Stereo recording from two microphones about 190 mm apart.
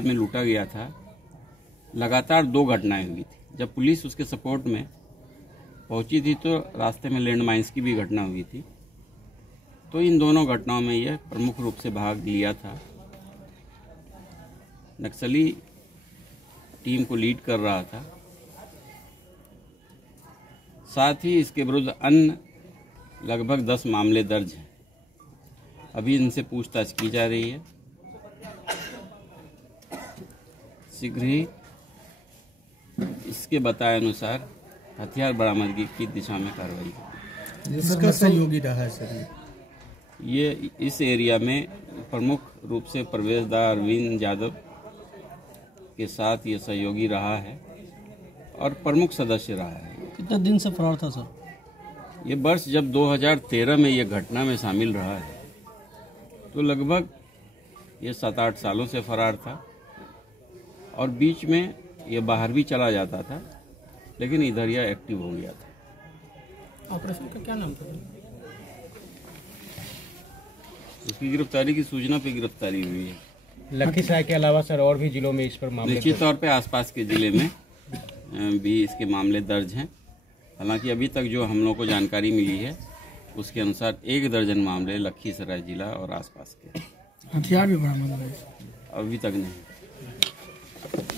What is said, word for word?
में लूटा गया था, लगातार दो घटनाएं हुई थी। जब पुलिस उसके सपोर्ट में पहुंची थी तो रास्ते में लैंडमाइंस की भी घटना हुई थी। तो इन दोनों घटनाओं में यह प्रमुख रूप से भाग लिया था। नक्सली टीम को लीड कर रहा था, साथ ही इसके विरुद्ध अन्य लगभग दस मामले दर्ज हैं। अभी इनसे पूछताछ की जा रही है। शीघ्र ही इसके बताए अनुसार हथियार बरामदगी की दिशा में कार्रवाई होगी। इसका सहयोगी रहा है सर, ये इस एरिया में प्रमुख रूप से प्रवेशदार अरविंद यादव के साथ ये सहयोगी रहा है और प्रमुख सदस्य रहा है। कितने दिन से फरार था सर? ये वर्ष जब दो हज़ार तेरह में ये घटना में शामिल रहा है तो लगभग ये सात आठ सालों से फरार था और बीच में ये बाहर भी चला जाता था, लेकिन इधर यह एक्टिव हो गया था। ऑपरेशन का क्या नाम था? उसकी गिरफ्तारी की सूचना पे गिरफ्तारी हुई है। लखीसराय के अलावा सर और भी जिलों में इस पर मामले? निश्चित तौर पे आसपास के जिले में भी इसके मामले दर्ज हैं। हालांकि अभी तक जो हम लोग को जानकारी मिली है उसके अनुसार एक दर्जन मामले लखीसराय जिला और आसपास के। हथियार भी बरामद हुए? अभी तक नहीं।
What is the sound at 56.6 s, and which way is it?
A man's voice, 35° left (ahead or behind).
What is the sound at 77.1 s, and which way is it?
Speech, 35° left (ahead or behind).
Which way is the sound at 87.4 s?
75° left (ahead or behind).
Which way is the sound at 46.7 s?
35° left (ahead or behind).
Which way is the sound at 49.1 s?
35° left (ahead or behind).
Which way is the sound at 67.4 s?
40° left (ahead or behind).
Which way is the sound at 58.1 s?
30° left (ahead or behind).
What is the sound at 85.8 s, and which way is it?
Speech, 35° left (ahead or behind).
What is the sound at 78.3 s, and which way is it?
Speech, 5° left (ahead or behind).